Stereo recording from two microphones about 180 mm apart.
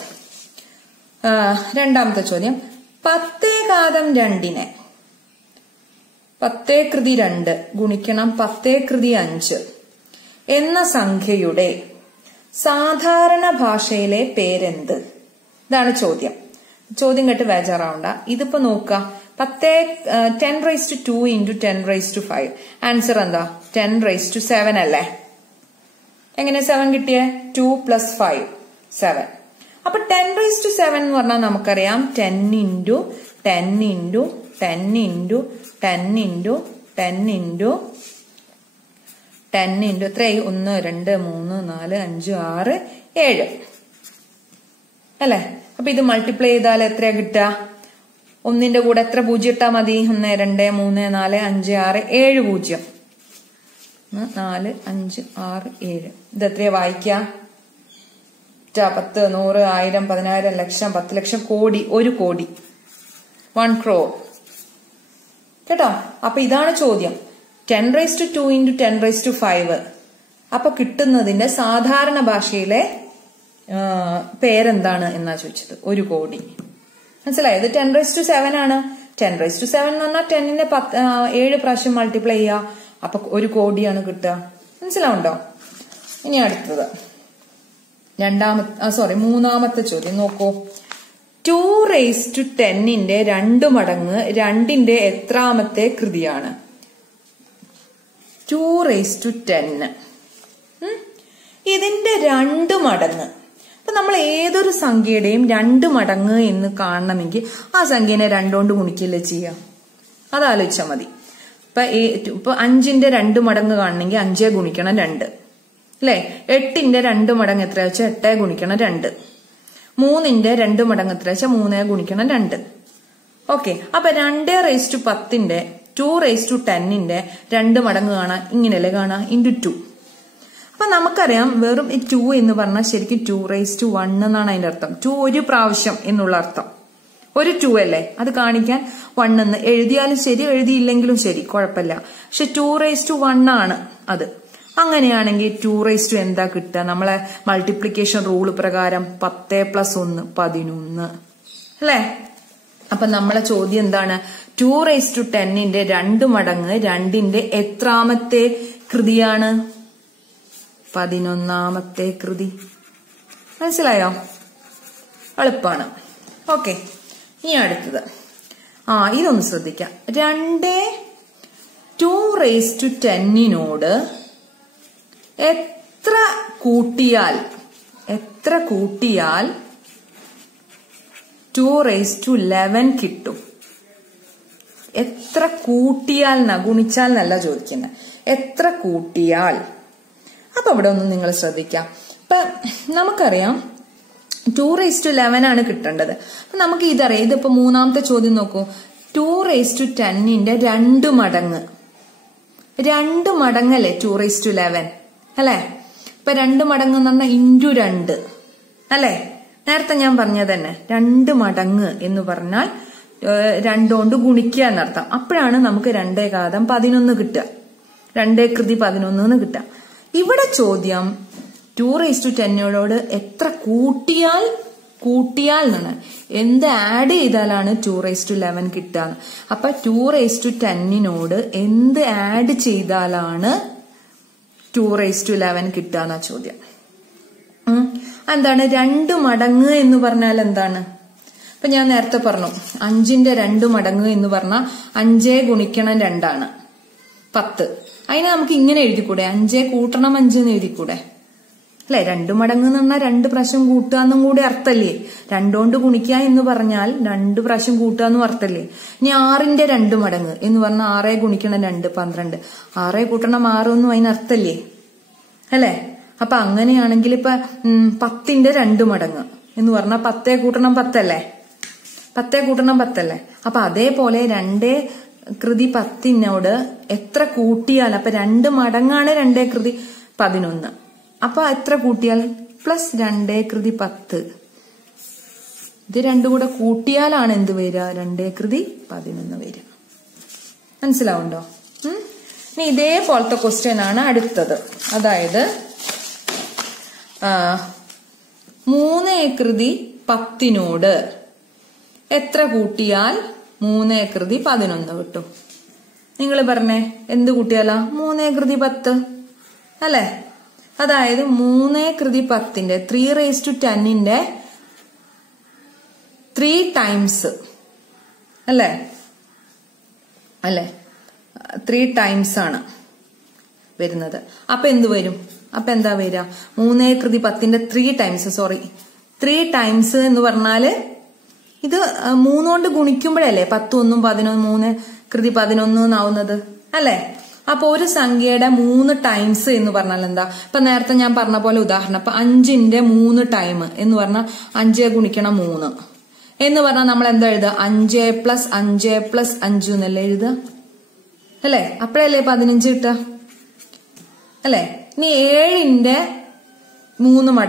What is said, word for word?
രണ്ടാമത്തെ ചോദ്യം, പത്തേ ഘാതം രണ്ടിനെ പത്തേ കൃതി രണ്ട് ഗുണിക്കണം പത്തേ കൃതി അഞ്ച് എന്ന സംഖ്യയുടെ സാധാരണ ഭാഷയിലെ പേരെന്ത്? ഇതാണ് ചോദ്യം. ചോദ്യം കേട്ട് ബേജാറാവണ്ട. ഇതിപ്പോ നോക്കാം, പത്തേ ten raise to two into ten raise to five, answer എന്താ? ടെൻ റൈസ് ടു സെവൻ അല്ലേ? എങ്ങനെ സെവൻ കിട്ടിയേ? Two plus five seven. അപ്പൊ ടെൻ റൈസ് ടു സെവൻ എന്ന് പറഞ്ഞാൽ നമുക്കറിയാം ten into ten into ten into ten into ten into ten into എത്രയായി? ഒന്ന് രണ്ട് മൂന്ന് നാല് അഞ്ച് ആറ് ഏഴ് അല്ലെ? അപ്പൊ ഇത് മൾട്ടിപ്ലൈ ചെയ്താൽ എത്രയാ കിട്ടുക? ഒന്നിന്റെ കൂടെ എത്ര പൂജ്യം ഇട്ടാ മതി? ഒന്ന് രണ്ട് മൂന്ന് നാല് അഞ്ച് ആറ് ഏഴ് പൂജ്യം. നാല് അഞ്ച് ആറ് ഏഴ്. ഇത് എത്രയാ വായിക്കാം? പത്ത് നൂറ് ആയിരം പതിനായിരം ലക്ഷം പത്ത് ലക്ഷം കോടി ഒരു കോടി വൺ ക്രോർ കേട്ടോ. അപ്പൊ ഇതാണ് ചോദ്യം. Ten raise to two into ten raise to five. അപ്പൊ കിട്ടുന്നതിന്റെ സാധാരണ ഭാഷയിലെ പേരെന്താണ് എന്നാ ചോദിച്ചത്. ഒരു കോടി. മനസ്സിലായത്? ടെൻ റൈസ് ടു സെവൻ ആണ്. ടെൻ റൈസ് ടു സെവൻ എന്ന് പറഞ്ഞാൽ ടെന്നിനെ പത്ത് ഏഴ് പ്രാവശ്യം മൾട്ടിപ്ലൈ ചെയ്യുക. അപ്പൊ ഒരു കോടിയാണ് കിട്ടുക. മനസ്സിലാവുണ്ടോ? ഇനി അടുത്തത് രണ്ടാമത്തെ സോറി മൂന്നാമത്തെ ചോദ്യം നോക്കൂ. ടു റൈസ് ടു ടെന്നിന്റെ രണ്ടു മടങ്ങ് രണ്ടിന്റെ എത്രാമത്തെ കൃതിയാണ്? ടു റൈസ് ടു ടെന്ന് ഇതിന്റെ രണ്ടു മടങ്ങ്. അപ്പൊ നമ്മൾ ഏതൊരു സംഖ്യയുടെയും രണ്ട് മടങ്ങ് എന്ന് കാണണമെങ്കിൽ ആ സംഖ്യനെ രണ്ടുകൊണ്ട് ഗുണിക്കില്ലേ ചെയ്യാം. അതാലോചിച്ചാൽ മതി. ഇപ്പൊ ഇപ്പൊ അഞ്ചിന്റെ രണ്ട് മടങ്ങ് കാണണമെങ്കിൽ അഞ്ചേ ഗുണിക്കണം രണ്ട് അല്ലെ? എട്ടിന്റെ രണ്ട് മടങ്ങ് എത്ര വെച്ചാൽ എട്ടേ ഗുണിക്കണം രണ്ട്. മൂന്നിന്റെ രണ്ട് മടങ്ങ് എത്ര വെച്ചാൽ മൂന്നേ ഗുണിക്കണം രണ്ട്. ഓക്കെ. അപ്പൊ രണ്ടേ റൈസ് ടു പത്തിന്റെ ടു റൈസ് ടു ടെന്നിന്റെ രണ്ട് മടങ്ങ് കാണാൻ ഇങ്ങനെയല്ലേ കാണാം? Into two. അപ്പൊ നമുക്കറിയാം വെറും ഈ ടു എന്ന് പറഞ്ഞാൽ ശരിക്കും ടു റൈസ് ടു വൺ എന്നാണ് അതിന്റെ അർത്ഥം. ടു ഒരു പ്രാവശ്യം എന്നുള്ള അർത്ഥം. ഒരു ടു അല്ലേ? അത് കാണിക്കാൻ വൺ എന്ന് എഴുതിയാലും ശരി എഴുതിയില്ലെങ്കിലും ശരി കുഴപ്പമില്ല. പക്ഷെ ടു റൈസ് ടു വൺ ആണ് അത്. അങ്ങനെയാണെങ്കിൽ ടു റൈസ് ടു എന്താ കിട്ടുക? നമ്മളെ മൾട്ടിപ്ലിക്കേഷൻ റൂള് പ്രകാരം പത്ത് പ്ലസ് ഒന്ന് പതിനൊന്ന് അല്ലേ? അപ്പൊ നമ്മളെ ചോദ്യം എന്താണ്? ടു റൈസ് ടു ടെന്നിന്റെ രണ്ട് മടങ്ങ് രണ്ടിന്റെ എത്രാമത്തെ കൃതിയാണ്? പതിനൊന്നാമത്തെ കൃതി. മനസ്സിലായോ? എളുപ്പമാണ്. ഓക്കെ. ഇനി അടുത്തത് ആ ഇതൊന്ന് ശ്രദ്ധിക്കാം. രണ്ടേ ടു റൈസ് ടു ടെന്നിനോട് എത്ര കൂട്ടിയാൽ എത്ര കൂട്ടിയാൽ ടു റൈസ് ടു ലെവൻ കിട്ടും? എത്ര കൂട്ടിയാൽ എന്നാ, ഗുണിച്ചാൽ എന്നല്ല ചോദിക്കുന്നത്, എത്ര കൂട്ടിയാൽ. അപ്പൊ ഇവിടെ ഒന്ന് നിങ്ങൾ ശ്രദ്ധിക്കാം. ഇപ്പൊ നമുക്കറിയാം ടു റേസ് ടു ലെവൻ ആണ് കിട്ടേണ്ടത്. അപ്പൊ നമുക്ക് ഇതറിയാം. ഇതിപ്പോ മൂന്നാമത്തെ ചോദ്യം നോക്കൂ. ടു റേസ് ടു ടെന്നിന്റെ രണ്ട് മടങ്ങ്, രണ്ട് മടങ്ങല്ലേ ടു റേസ് ടു ലെവൻ അല്ലെ? ഇപ്പൊ രണ്ട് മടങ്ങ് എന്ന് പറഞ്ഞാൽ ഇൻറ്റു രണ്ട് അല്ലെ? നേരത്തെ ഞാൻ പറഞ്ഞത് തന്നെ, രണ്ട് മടങ്ങ് എന്ന് പറഞ്ഞാൽ രണ്ടോണ്ട് ഗുണിക്കുക എന്നർത്ഥം. അപ്പോഴാണ് നമുക്ക് രണ്ടേ ഘാതം പതിനൊന്ന് കിട്ടുക, രണ്ടേ കൃതി പതിനൊന്ന് എന്ന് കിട്ടുക. ഇവിടെ ചോദ്യം ടു റേസ് ടു ടെന്നോട് എത്ര കൂട്ടിയാൽ, കൂട്ടിയാൽ എന്നാണ്, എന്ത് ആഡ് ചെയ്താലാണ് ടു റേസ് ടു ലെവൻ കിട്ടുക. അപ്പൊ ടു റേസ് ടു ടെന്നിനോട് എന്ത് ആഡ് ചെയ്താലാണ് ടു റേസ് ടു ലെവൻ കിട്ടുക എന്നാ ചോദ്യം. എന്താണ് രണ്ട് മടങ്ങ് എന്ന് പറഞ്ഞാൽ എന്താണ്? ഇപ്പൊ ഞാൻ നേരത്തെ പറഞ്ഞു അഞ്ചിന്റെ രണ്ട് മടങ്ങ് എന്ന് പറഞ്ഞാൽ അഞ്ചേ ഗുണിക്കണം രണ്ടാണ് പത്ത്. അതിനെ നമുക്ക് ഇങ്ങനെ എഴുതിക്കൂടെ, അഞ്ചേ കൂട്ടണം അഞ്ച് എന്ന് എഴുതിക്കൂടെ അല്ലെ? രണ്ട് മടങ്ങ് എന്ന് പറഞ്ഞാൽ രണ്ട് പ്രാവശ്യം കൂട്ടുക എന്നും കൂടി അർത്ഥല്ലേ? രണ്ടോണ്ട് ഗുണിക്കുക എന്ന് പറഞ്ഞാൽ രണ്ട് പ്രാവശ്യം കൂട്ടുക എന്നും അർത്ഥല്ലേ? ഇനി ആറിന്റെ രണ്ട് മടങ്ങ് എന്ന് പറഞ്ഞാൽ ആറേ ഗുണിക്കണം രണ്ട് പന്ത്രണ്ട്, ആറേ കൂട്ടണം ആറൊന്നും അതിനർത്ഥല്ലേ അല്ലെ? അപ്പൊ അങ്ങനെയാണെങ്കിൽ ഇപ്പൊ പത്തിന്റെ രണ്ട് മടങ്ങ് എന്ന് പറഞ്ഞാൽ പത്തേ കൂട്ടണം പത്തല്ലേ? പത്തേ കൂട്ടണം പത്തല്ലേ? അപ്പൊ അതേപോലെ രണ്ടേ കൃതി പത്തിനോട് എത്ര കൂട്ടിയാൽ, അപ്പൊ രണ്ട് മടങ്ങാണ് രണ്ടേ കൃതി പതിനൊന്ന്. അപ്പൊ എത്ര കൂട്ടിയാൽ പ്ലസ് രണ്ടേ കൃതി പത്ത്. ഇത് രണ്ടും കൂടെ കൂട്ടിയാലാണ് എന്ത് വരിക? രണ്ടേ കൃതി പതിനൊന്ന് വരിക. മനസ്സിലാവുണ്ടോ? ഉം ഇനി ഇതേപോലത്തെ ക്വസ്റ്റ്യൻ ആണ് അടുത്തത്. അതായത് മൂന്നേ കൃതി പത്തിനോട് എത്ര കൂട്ടിയാൽ മൂന്നേ കൃതി പതിനൊന്ന് കിട്ടും? നിങ്ങൾ പറഞ്ഞേ എന്ത് കൂട്ടിയാലാ? മൂന്നേ കൃതി പത്ത് അല്ലെ? അതായത് മൂന്നേ കൃതി പത്തിന്റെ three raise to ടെന്നിന്റെ three times അല്ലെ? അല്ലെ ത്രീ ടൈംസ് ആണ് വരുന്നത്. അപ്പൊ എന്ത് വരും? അപ്പൊ എന്താ വരിക? മൂന്നേ കൃതി പത്തിന്റെ three times, sorry three times എന്ന് പറഞ്ഞാല് ഇത് മൂന്നുകൊണ്ട് ഗുണിക്കുമ്പോഴല്ലേ പത്തൊന്നും പതിനൊന്ന് മൂന്ന് കൃതി പതിനൊന്ന് എന്നാവുന്നത് അല്ലെ? അപ്പൊ ഒരു സംഖ്യയുടെ മൂന്ന് ടൈംസ് എന്ന് പറഞ്ഞാൽ എന്താ? ഇപ്പൊ നേരത്തെ ഞാൻ പറഞ്ഞ പോലെ ഉദാഹരണം, ഇപ്പൊ അഞ്ചിന്റെ മൂന്ന് ടൈം എന്ന് പറഞ്ഞാൽ അഞ്ചേ ഗുണിക്കണം മൂന്ന് എന്ന് പറഞ്ഞാൽ നമ്മൾ എന്താ എഴുതുക? അഞ്ചേ പ്ലസ് അഞ്ചേ പ്ലസ് അഞ്ചു എന്നല്ലേ എഴുതുക അല്ലെ? അപ്പോഴല്ലേ പതിനഞ്ച് കിട്ടുക അല്ലെ? ഇനി ഏഴിന്റെ മൂന്ന് മടങ്ങ്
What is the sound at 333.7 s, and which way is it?
A woman's voice, 20° right (ahead or behind).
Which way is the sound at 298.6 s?
30° right (ahead or behind).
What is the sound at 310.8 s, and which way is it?
A woman's voice, 10° right (ahead or behind).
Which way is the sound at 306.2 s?
10° right (ahead or behind).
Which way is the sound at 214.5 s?
10° right (ahead or behind).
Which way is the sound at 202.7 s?
20° right (ahead or behind).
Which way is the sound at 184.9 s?
15° right (ahead or behind).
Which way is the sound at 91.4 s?
5° right (ahead or behind).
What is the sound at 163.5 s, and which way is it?
A woman's voice, 15° right (ahead or behind).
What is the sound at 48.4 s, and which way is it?
Speech, 10° right (ahead or behind).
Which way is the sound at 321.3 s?
20° right (ahead or behind).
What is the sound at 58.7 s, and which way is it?
Speech, 10° right (ahead or behind).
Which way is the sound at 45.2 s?
10° right (ahead or behind).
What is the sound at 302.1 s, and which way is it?
A woman's voice, 25° right (ahead or behind).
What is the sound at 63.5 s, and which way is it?
Speech, centre (ahead or behind).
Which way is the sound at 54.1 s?
5° right (ahead or behind).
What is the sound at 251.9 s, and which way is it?
A woman's voice, 10° right (ahead or behind).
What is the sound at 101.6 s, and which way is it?
A woman's voice, centre (ahead or behind).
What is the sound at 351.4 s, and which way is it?
A woman's voice, 25° right (ahead or behind).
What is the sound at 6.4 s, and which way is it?
A woman's voice, 25° right (ahead or behind).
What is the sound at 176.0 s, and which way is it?
A woman's voice, 20° right (ahead or behind).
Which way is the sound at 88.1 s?
20° right (ahead or behind).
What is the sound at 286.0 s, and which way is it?
A woman's voice, 25° right (ahead or behind).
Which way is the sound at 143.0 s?
10° right (ahead or behind).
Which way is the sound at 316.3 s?
25° right (ahead or behind).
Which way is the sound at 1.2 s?
20° right (ahead or behind).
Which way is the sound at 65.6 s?
20° right (ahead or behind).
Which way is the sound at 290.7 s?
15° right (ahead or behind).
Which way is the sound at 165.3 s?
15° right (ahead or behind).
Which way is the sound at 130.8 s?
15° right (ahead or behind).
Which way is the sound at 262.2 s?
15° right (ahead or behind).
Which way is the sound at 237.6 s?
15° right (ahead or behind).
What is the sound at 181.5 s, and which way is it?
A woman's voice, 15° right (ahead or behind).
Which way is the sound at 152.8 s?
25° right (ahead or behind).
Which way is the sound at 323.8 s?
20° right (ahead or behind).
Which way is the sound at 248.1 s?
25° right (ahead or behind).